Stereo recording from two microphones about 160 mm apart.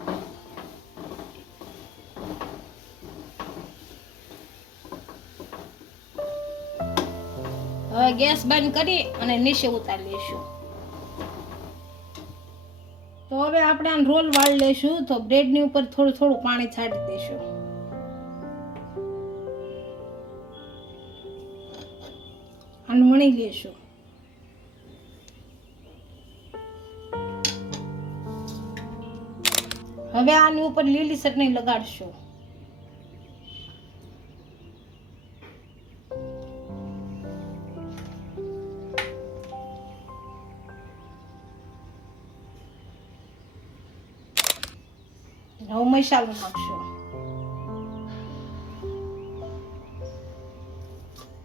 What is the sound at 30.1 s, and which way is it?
A woman's voice, 45° right (ahead or behind).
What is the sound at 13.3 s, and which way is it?
Speech, 55° right (ahead or behind).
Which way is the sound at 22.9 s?
55° right (ahead or behind).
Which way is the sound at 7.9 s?
55° right (ahead or behind).